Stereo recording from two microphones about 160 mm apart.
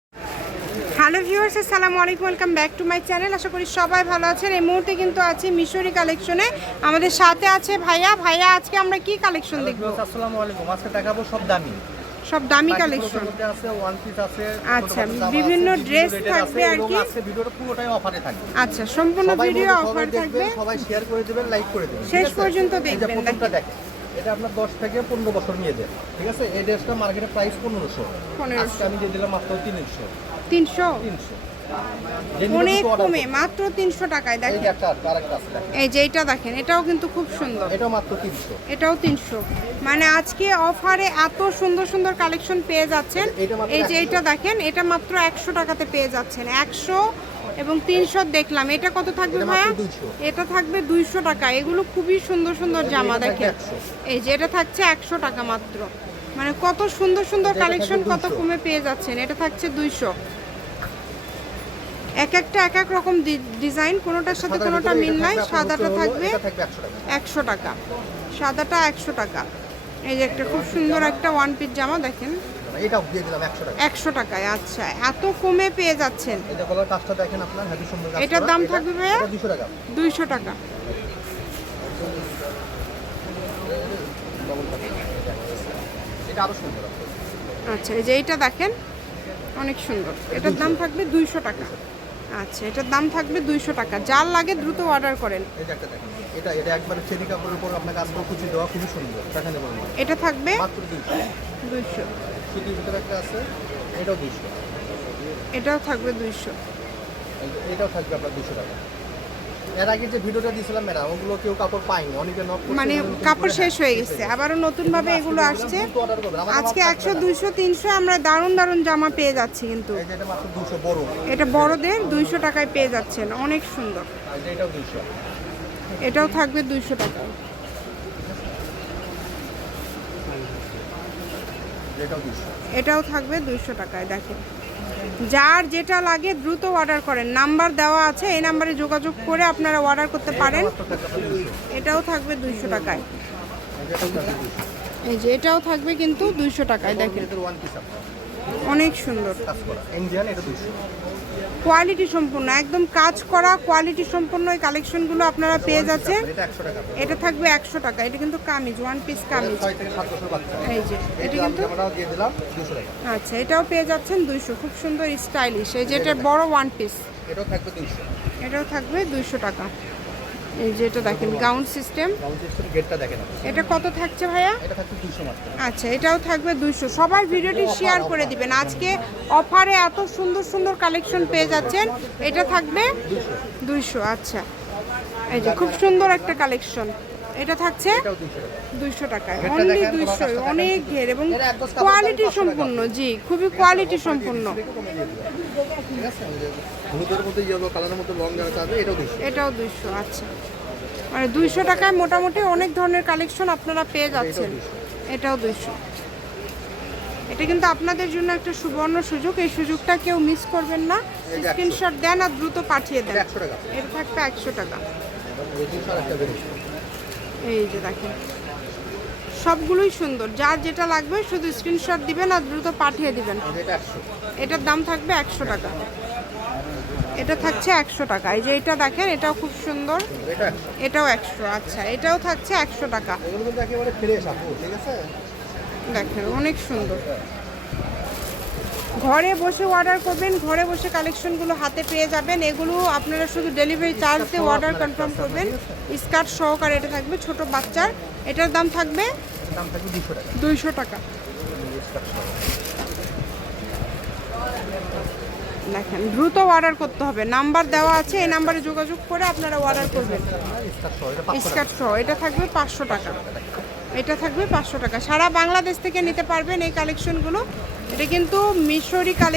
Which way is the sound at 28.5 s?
35° left (ahead or behind).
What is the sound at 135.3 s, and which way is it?
Speech, 10° right (ahead or behind).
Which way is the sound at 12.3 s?
10° right (ahead or behind).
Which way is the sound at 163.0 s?
15° right (ahead or behind).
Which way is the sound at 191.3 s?
30° left (ahead or behind).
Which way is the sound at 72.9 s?
20° left (ahead or behind).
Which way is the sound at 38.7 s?
5° right (ahead or behind).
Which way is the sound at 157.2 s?
10° right (ahead or behind).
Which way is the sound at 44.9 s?
10° right (ahead or behind).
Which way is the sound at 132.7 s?
20° right (ahead or behind).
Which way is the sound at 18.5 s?
5° right (ahead or behind).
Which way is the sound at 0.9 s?
10° right (ahead or behind).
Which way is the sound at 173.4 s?
5° right (ahead or behind).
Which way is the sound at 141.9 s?
15° right (ahead or behind).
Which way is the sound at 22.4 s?
10° right (ahead or behind).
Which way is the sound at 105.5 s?
Centre (ahead or behind).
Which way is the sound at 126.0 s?
10° right (ahead or behind).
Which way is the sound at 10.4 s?
10° left (ahead or behind).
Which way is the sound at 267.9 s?
Centre (ahead or behind).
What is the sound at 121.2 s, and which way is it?
A woman's voice, 15° right (ahead or behind).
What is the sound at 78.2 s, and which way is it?
Speech, 5° right (ahead or behind).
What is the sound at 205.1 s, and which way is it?
Speech, centre (ahead or behind).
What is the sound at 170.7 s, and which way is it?
Speech, 5° left (ahead or behind).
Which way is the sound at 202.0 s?
15° right (ahead or behind).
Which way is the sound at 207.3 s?
5° right (ahead or behind).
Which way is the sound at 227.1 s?
Centre (ahead or behind).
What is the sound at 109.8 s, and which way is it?
Speech, 25° left (ahead or behind).